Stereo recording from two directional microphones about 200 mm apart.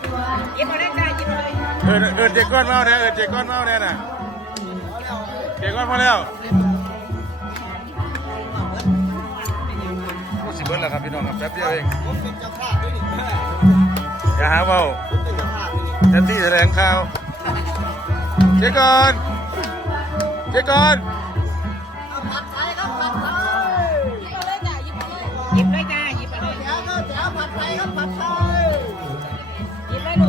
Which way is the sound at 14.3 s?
10° left (ahead or behind).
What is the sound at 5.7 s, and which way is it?
Speech, 10° left (ahead or behind).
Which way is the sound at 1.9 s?
10° right (ahead or behind).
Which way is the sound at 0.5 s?
55° left (ahead or behind).